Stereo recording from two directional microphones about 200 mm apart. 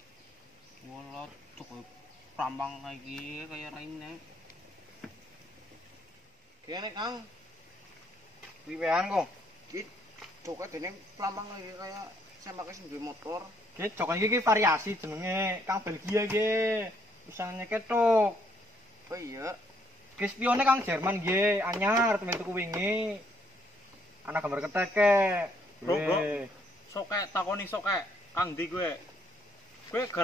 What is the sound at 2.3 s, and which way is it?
A man's voice, centre (ahead or behind).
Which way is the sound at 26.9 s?
15° left (ahead or behind).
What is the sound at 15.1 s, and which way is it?
Speech, 10° right (ahead or behind).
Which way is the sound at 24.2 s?
10° right (ahead or behind).